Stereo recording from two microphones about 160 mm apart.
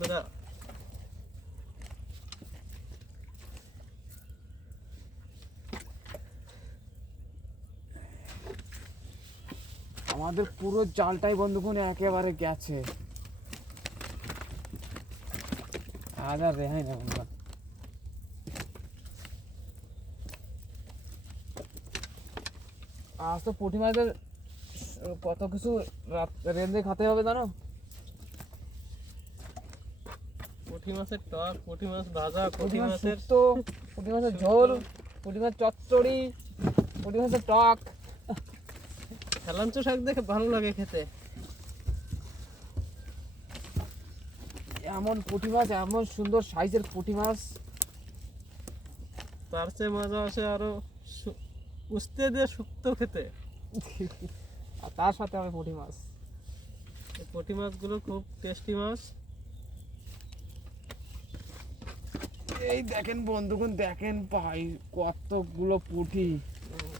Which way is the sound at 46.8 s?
15° right (ahead or behind).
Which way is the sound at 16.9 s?
Centre (ahead or behind).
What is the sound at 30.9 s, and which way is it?
Speech, 25° right (ahead or behind).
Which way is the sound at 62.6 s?
45° right (ahead or behind).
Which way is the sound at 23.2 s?
15° right (ahead or behind).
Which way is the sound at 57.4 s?
25° right (ahead or behind).